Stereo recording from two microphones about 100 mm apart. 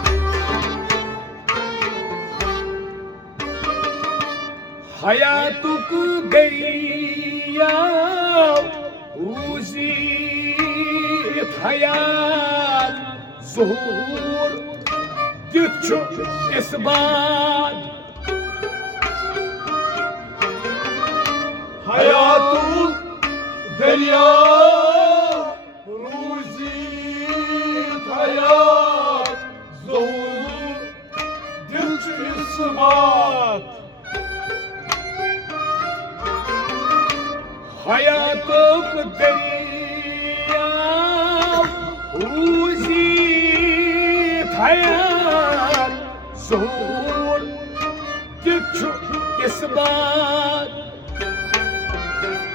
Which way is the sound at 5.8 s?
25° right (ahead or behind).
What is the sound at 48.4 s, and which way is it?
Music, 25° right (ahead or behind).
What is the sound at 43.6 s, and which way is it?
Music, 25° right (ahead or behind).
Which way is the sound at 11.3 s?
45° right (ahead or behind).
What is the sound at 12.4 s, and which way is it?
Music, 40° right (ahead or behind).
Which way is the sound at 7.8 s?
25° right (ahead or behind).